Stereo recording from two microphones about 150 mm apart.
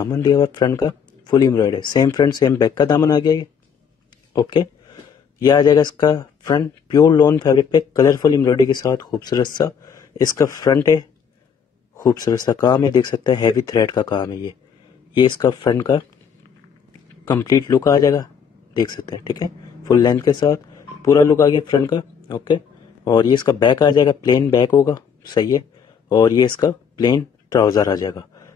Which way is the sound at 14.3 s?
30° left (ahead or behind).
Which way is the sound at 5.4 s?
30° left (ahead or behind).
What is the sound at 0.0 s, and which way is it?
Speech, 25° left (ahead or behind).